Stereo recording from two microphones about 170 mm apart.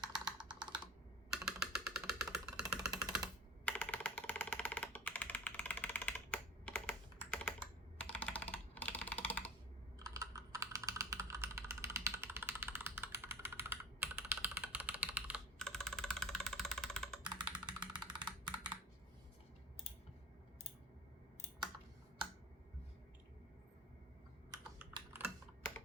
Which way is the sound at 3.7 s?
10° left (ahead or behind).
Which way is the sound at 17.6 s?
25° right (ahead or behind).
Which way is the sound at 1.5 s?
5° right (ahead or behind).